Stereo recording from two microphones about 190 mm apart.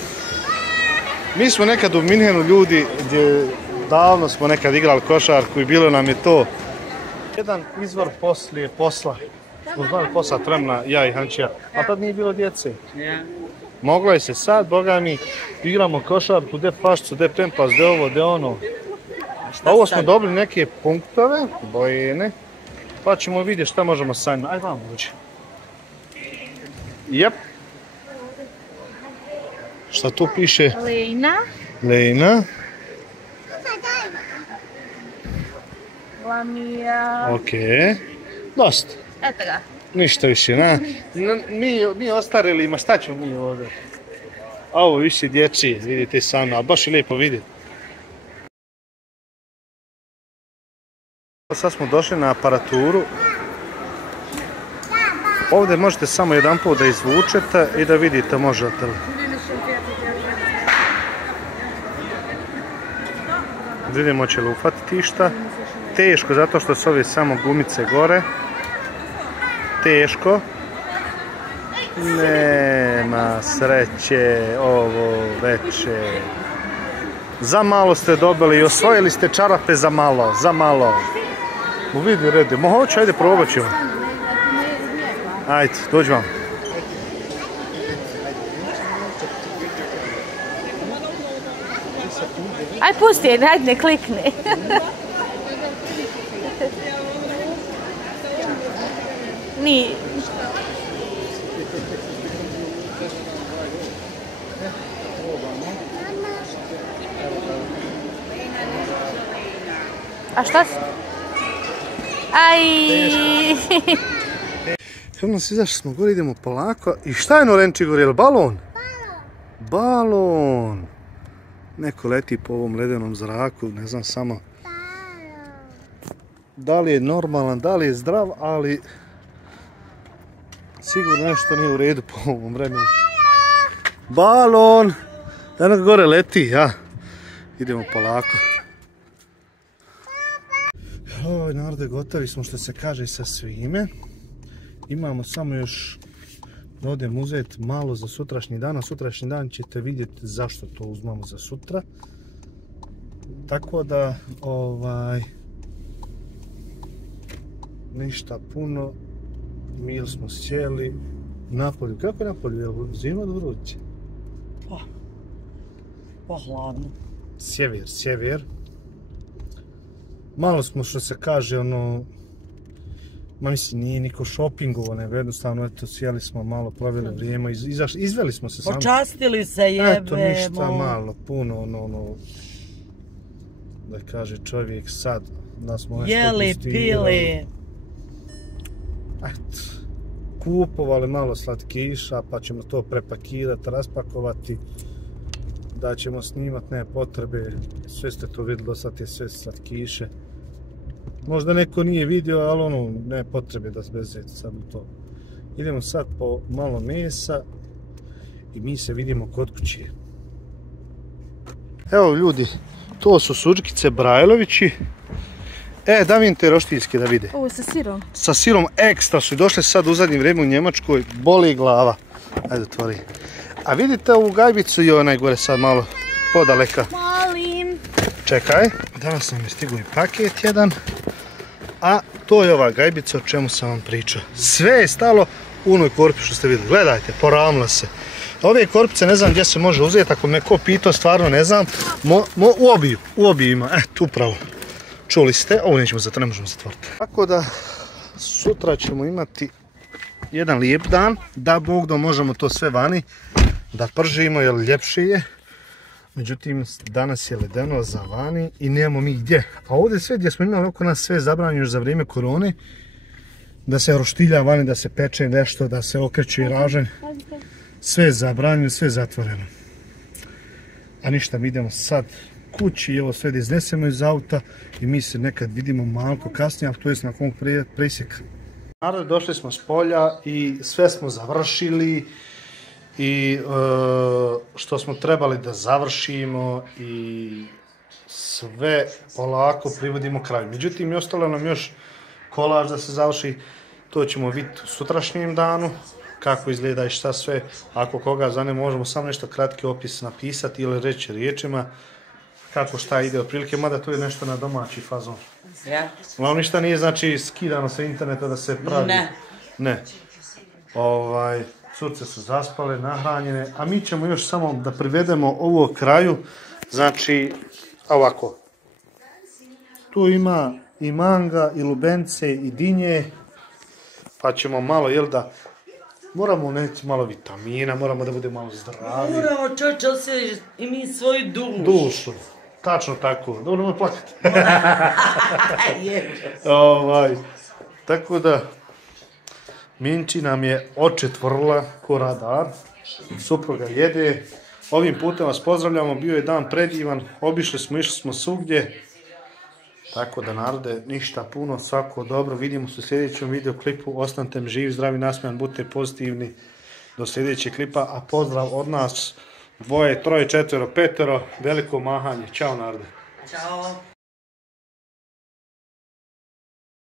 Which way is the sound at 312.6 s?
5° left (ahead or behind).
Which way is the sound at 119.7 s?
5° right (ahead or behind).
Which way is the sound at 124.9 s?
Centre (ahead or behind).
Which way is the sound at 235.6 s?
15° right (ahead or behind).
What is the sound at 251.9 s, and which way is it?
Speech, 25° left (ahead or behind).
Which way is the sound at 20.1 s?
5° right (ahead or behind).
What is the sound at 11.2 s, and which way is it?
Speech, 5° left (ahead or behind).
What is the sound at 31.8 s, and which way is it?
Speech, 45° left (ahead or behind).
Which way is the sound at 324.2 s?
10° left (ahead or behind).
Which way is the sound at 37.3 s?
55° left (ahead or behind).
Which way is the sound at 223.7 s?
25° right (ahead or behind).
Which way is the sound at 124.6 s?
20° right (ahead or behind).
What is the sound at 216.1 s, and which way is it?
Speech, 20° right (ahead or behind).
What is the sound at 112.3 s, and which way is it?
Speech, 5° right (ahead or behind).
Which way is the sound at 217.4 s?
20° left (ahead or behind).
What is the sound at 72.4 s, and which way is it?
Speech, 5° right (ahead or behind).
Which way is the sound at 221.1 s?
30° right (ahead or behind).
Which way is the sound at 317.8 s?
15° left (ahead or behind).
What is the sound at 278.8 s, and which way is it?
A man's voice, 5° left (ahead or behind).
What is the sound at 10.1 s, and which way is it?
Speech, 5° right (ahead or behind).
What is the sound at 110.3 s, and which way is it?
Speech, 5° right (ahead or behind).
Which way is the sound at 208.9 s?
25° left (ahead or behind).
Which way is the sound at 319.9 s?
35° left (ahead or behind).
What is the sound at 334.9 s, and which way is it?
Speech, 20° left (ahead or behind).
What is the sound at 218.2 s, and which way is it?
Speech, 5° right (ahead or behind).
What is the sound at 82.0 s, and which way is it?
Speech, 25° right (ahead or behind).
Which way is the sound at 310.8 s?
Centre (ahead or behind).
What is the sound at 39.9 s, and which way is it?
Speech, 65° left (ahead or behind).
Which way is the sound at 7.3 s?
Centre (ahead or behind).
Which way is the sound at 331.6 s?
Centre (ahead or behind).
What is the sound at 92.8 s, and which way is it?
Speech, 5° right (ahead or behind).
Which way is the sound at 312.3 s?
10° right (ahead or behind).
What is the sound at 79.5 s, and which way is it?
Speech, 10° right (ahead or behind).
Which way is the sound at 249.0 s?
15° left (ahead or behind).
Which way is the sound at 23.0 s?
5° right (ahead or behind).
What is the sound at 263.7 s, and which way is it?
Speech, 20° left (ahead or behind).